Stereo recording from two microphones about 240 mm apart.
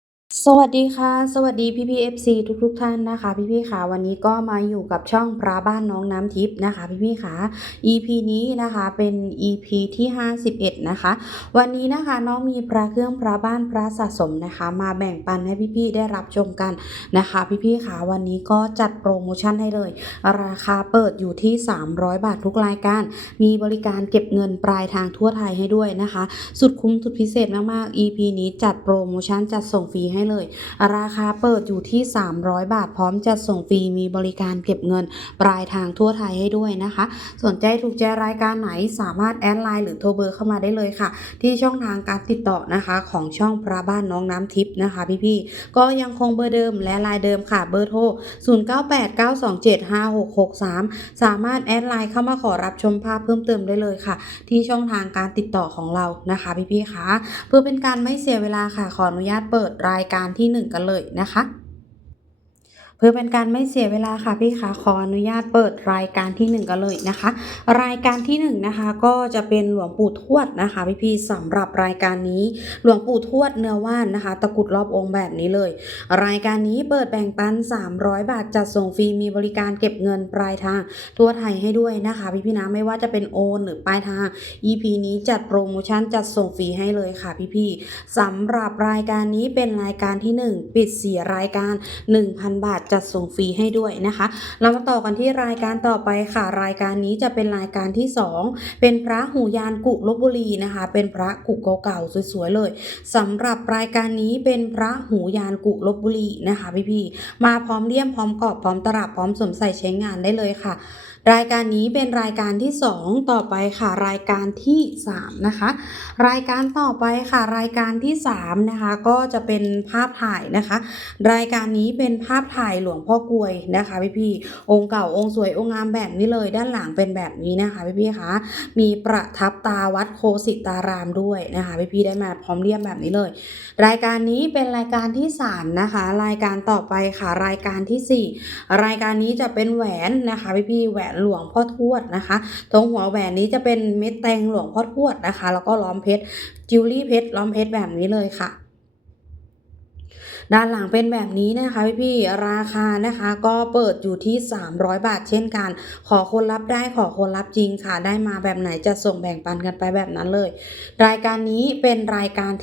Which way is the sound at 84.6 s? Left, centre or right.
Centre.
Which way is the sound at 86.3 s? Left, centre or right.
Centre.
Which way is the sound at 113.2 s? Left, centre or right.
Right.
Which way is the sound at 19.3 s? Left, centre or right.
Centre.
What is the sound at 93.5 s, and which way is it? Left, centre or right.
Speech, centre.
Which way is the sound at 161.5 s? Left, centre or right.
Centre.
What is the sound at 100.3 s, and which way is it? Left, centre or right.
Speech, centre.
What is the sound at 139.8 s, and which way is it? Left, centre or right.
Speech, centre.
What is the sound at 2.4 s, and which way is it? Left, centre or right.
A woman's voice, centre.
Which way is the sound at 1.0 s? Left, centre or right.
Centre.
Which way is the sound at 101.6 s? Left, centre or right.
Centre.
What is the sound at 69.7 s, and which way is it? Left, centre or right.
A woman's voice, centre.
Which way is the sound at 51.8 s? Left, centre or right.
Centre.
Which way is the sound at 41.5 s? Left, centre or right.
Centre.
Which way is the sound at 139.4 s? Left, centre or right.
Centre.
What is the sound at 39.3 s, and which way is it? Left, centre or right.
Speech, centre.